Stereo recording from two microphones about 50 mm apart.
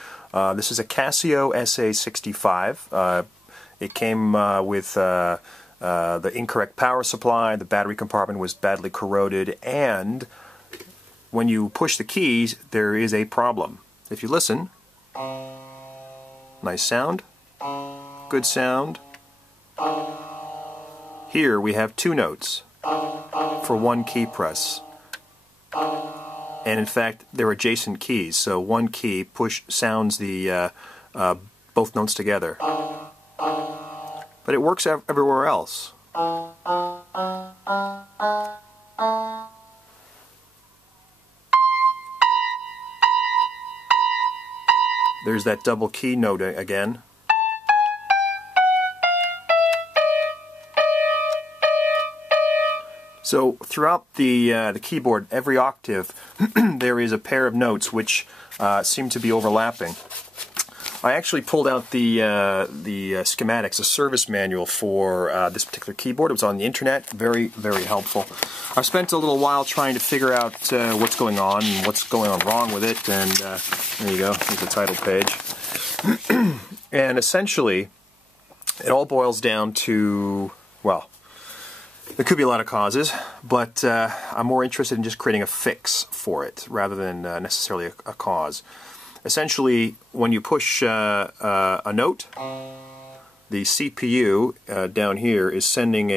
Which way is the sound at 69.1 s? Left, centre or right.
Centre.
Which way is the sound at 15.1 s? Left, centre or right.
Left.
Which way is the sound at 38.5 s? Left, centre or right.
Right.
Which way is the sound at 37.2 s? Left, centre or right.
Right.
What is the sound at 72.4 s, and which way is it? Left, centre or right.
Speech, left.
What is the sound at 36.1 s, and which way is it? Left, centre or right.
Music, left.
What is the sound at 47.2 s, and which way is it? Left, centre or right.
Keyboard, right.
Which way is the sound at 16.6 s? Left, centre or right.
Centre.